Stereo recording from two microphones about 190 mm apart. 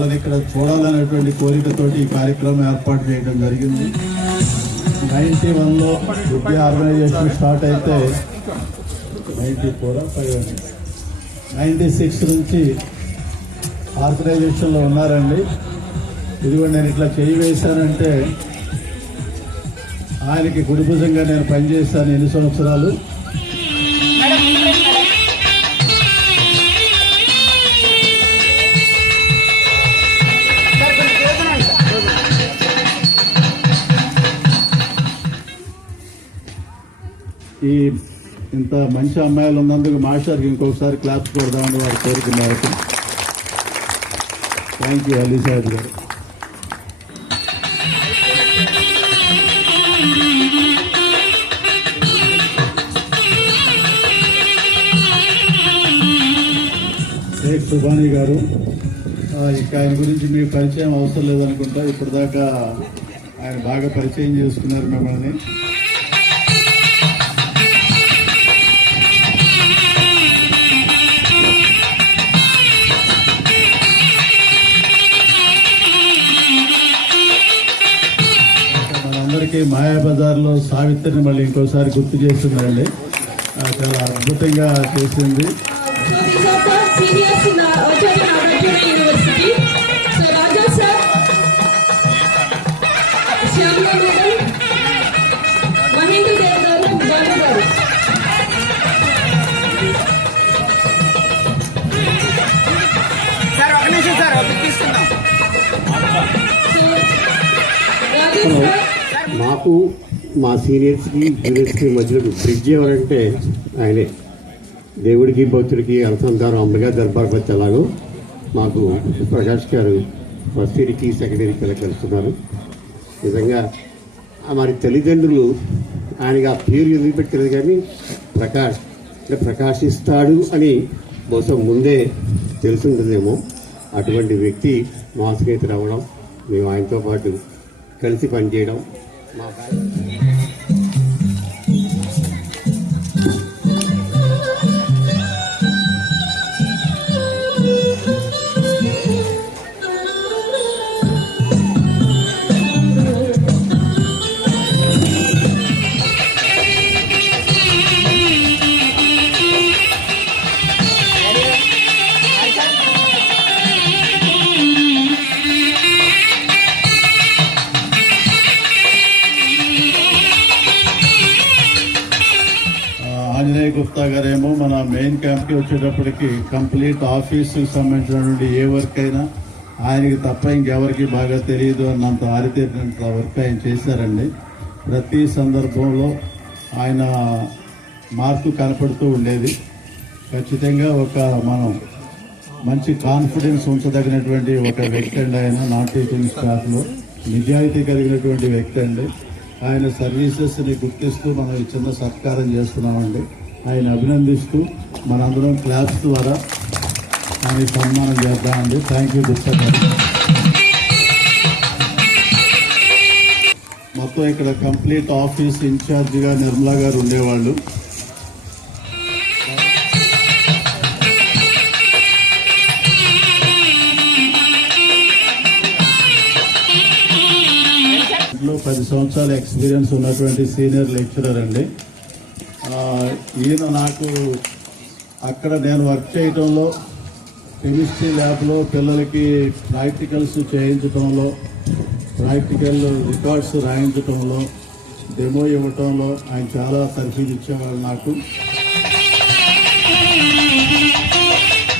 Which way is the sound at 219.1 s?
60° left (ahead or behind).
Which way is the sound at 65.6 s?
70° left (ahead or behind).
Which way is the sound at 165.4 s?
55° left (ahead or behind).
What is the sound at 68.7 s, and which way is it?
Music, 70° left (ahead or behind).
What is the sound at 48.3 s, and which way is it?
Music, 70° left (ahead or behind).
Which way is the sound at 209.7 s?
55° left (ahead or behind).